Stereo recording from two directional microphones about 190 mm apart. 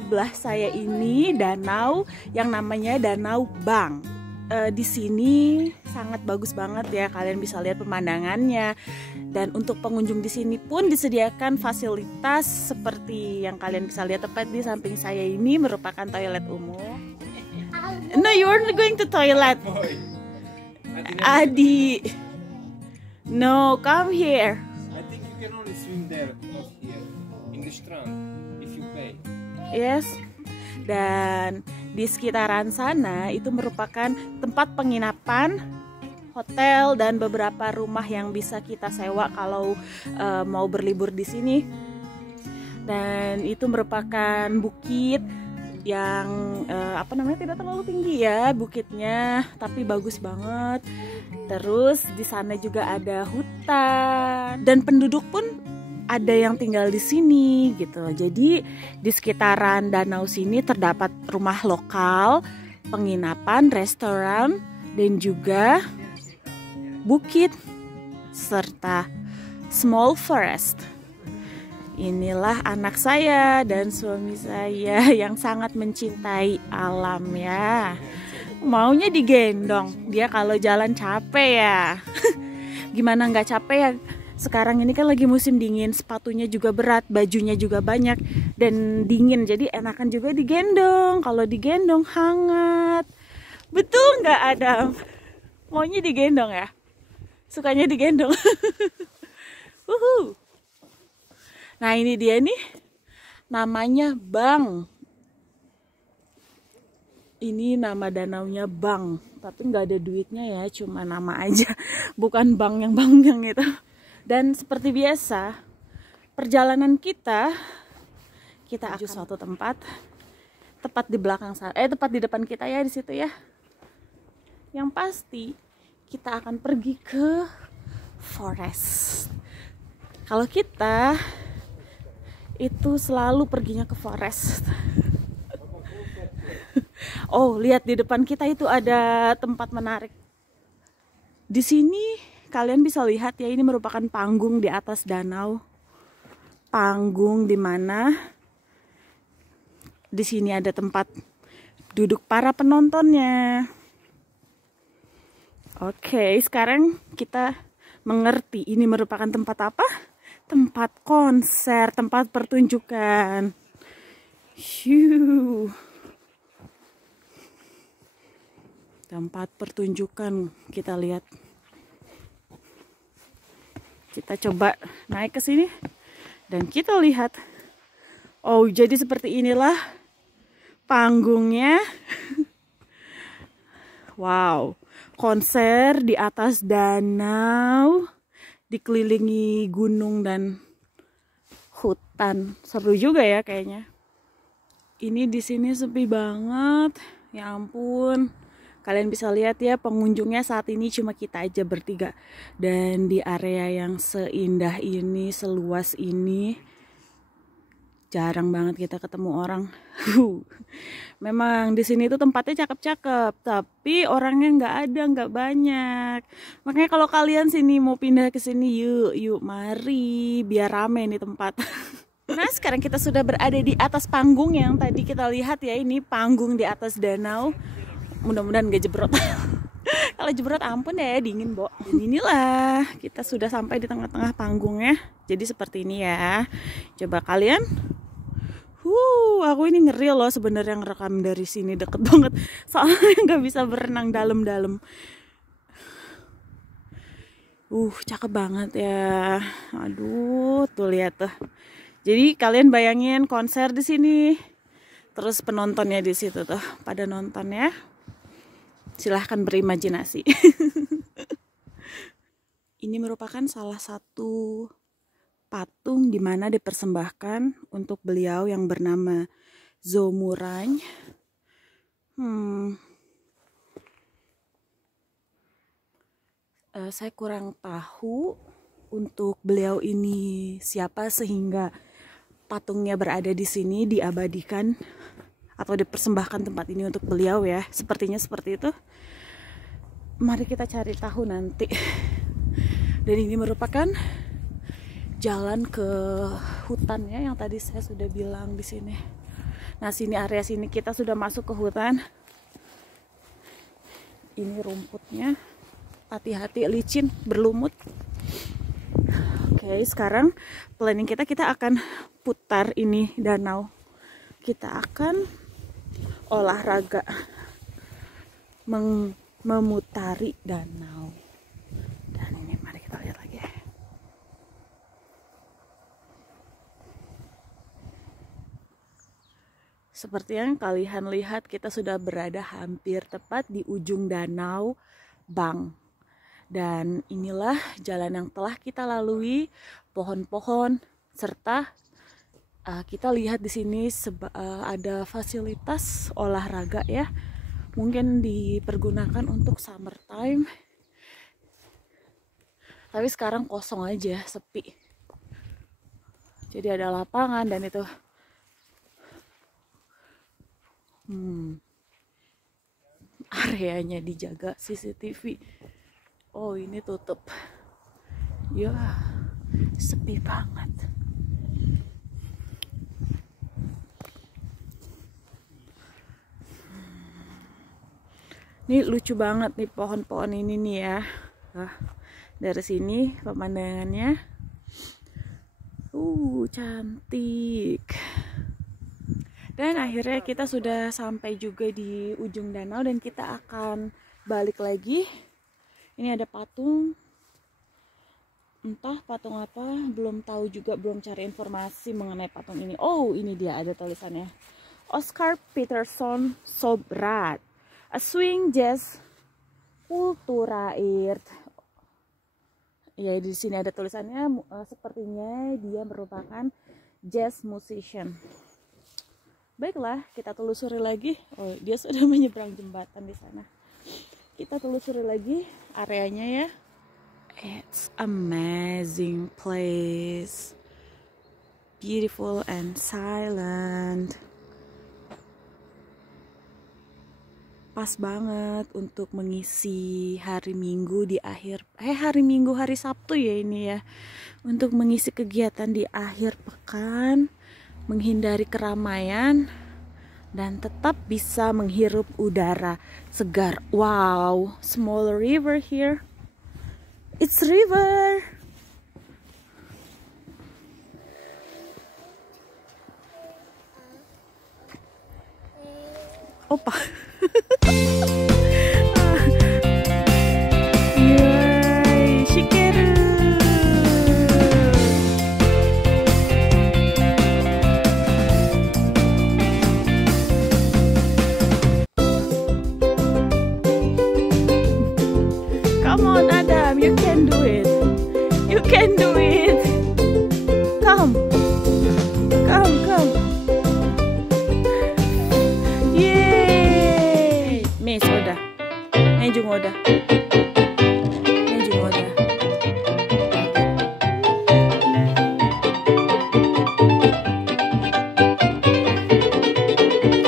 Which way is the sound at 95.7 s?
5° left (ahead or behind).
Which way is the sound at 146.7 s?
10° right (ahead or behind).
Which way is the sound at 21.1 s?
Centre (ahead or behind).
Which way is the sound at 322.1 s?
20° right (ahead or behind).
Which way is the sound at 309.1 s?
20° right (ahead or behind).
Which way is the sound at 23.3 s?
Centre (ahead or behind).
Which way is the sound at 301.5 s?
5° right (ahead or behind).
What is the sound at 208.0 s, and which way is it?
Speech, centre (ahead or behind).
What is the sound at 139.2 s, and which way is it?
A woman's voice, 5° right (ahead or behind).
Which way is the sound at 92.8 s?
5° right (ahead or behind).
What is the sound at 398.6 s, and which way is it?
A woman's voice, 30° left (ahead or behind).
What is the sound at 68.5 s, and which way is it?
Speech, centre (ahead or behind).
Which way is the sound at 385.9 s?
10° right (ahead or behind).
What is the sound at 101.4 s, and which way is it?
Speech, centre (ahead or behind).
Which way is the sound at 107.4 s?
Centre (ahead or behind).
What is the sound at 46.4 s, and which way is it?
Speech, centre (ahead or behind).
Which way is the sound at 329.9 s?
Centre (ahead or behind).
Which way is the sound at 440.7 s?
Centre (ahead or behind).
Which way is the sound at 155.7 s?
10° right (ahead or behind).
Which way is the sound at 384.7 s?
20° right (ahead or behind).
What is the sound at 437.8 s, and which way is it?
Speech, 15° right (ahead or behind).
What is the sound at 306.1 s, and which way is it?
Speech, centre (ahead or behind).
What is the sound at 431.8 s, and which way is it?
Speech, centre (ahead or behind).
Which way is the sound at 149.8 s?
Centre (ahead or behind).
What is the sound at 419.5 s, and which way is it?
A woman's voice, 10° left (ahead or behind).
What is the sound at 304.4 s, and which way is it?
Speech, 10° right (ahead or behind).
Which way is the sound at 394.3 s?
15° left (ahead or behind).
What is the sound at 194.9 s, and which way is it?
Speech, centre (ahead or behind).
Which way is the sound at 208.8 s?
Centre (ahead or behind).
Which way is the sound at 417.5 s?
15° left (ahead or behind).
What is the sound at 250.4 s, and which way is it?
Speech, centre (ahead or behind).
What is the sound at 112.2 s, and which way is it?
Speech, 25° right (ahead or behind).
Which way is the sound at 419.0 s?
15° left (ahead or behind).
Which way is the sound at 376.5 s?
10° right (ahead or behind).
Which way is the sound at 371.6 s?
10° right (ahead or behind).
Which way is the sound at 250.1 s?
15° left (ahead or behind).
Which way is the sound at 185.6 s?
10° right (ahead or behind).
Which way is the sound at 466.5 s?
Centre (ahead or behind).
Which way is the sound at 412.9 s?
25° left (ahead or behind).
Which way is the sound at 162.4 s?
10° right (ahead or behind).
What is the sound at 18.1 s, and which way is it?
Speech, 5° right (ahead or behind).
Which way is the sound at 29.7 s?
5° left (ahead or behind).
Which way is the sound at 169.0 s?
Centre (ahead or behind).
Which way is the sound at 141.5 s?
Centre (ahead or behind).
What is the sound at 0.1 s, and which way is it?
Speech, 5° left (ahead or behind).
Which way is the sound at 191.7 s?
10° left (ahead or behind).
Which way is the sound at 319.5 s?
15° right (ahead or behind).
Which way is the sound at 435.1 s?
Centre (ahead or behind).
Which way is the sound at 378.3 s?
5° right (ahead or behind).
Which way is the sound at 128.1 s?
Centre (ahead or behind).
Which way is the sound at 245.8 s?
Centre (ahead or behind).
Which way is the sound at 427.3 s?
5° right (ahead or behind).